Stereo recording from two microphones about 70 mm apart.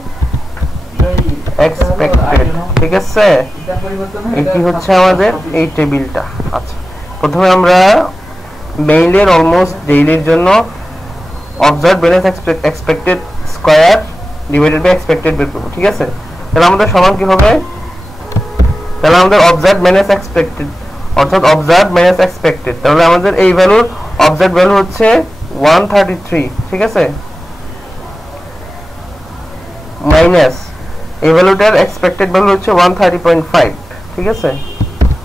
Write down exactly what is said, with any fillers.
Expected, ঠিক আছে। এটি হচ্ছে আমাদের এই টেবিলটা। আচ্ছা, প্রথমে আমরা মেইলের অলমোস্ট ডেইলির জন্য observe balance expected square divided by expected বের করব, ঠিক আছে। তাহলে আমাদের সমান কি হবে? তাহলে আমাদের অবজার্ভ মাইনাস এক্সপেক্টেড অর্থাৎ অবজার্ভ মাইনাস এক্সপেক্টেড, তাহলে আমাদের এই ভ্যালুর অবজার্ভ ভ্যালু হচ্ছে one thirty-three, ঠিক আছে, মাইনাস এই ভ্যালুটার এক্সপেক্টেড ভ্যালু হচ্ছে one thirty point five, ঠিক আছে।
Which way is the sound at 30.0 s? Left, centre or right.
Centre.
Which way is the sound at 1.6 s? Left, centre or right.
Centre.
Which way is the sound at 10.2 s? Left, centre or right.
Centre.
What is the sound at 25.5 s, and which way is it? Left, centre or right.
A man's voice, centre.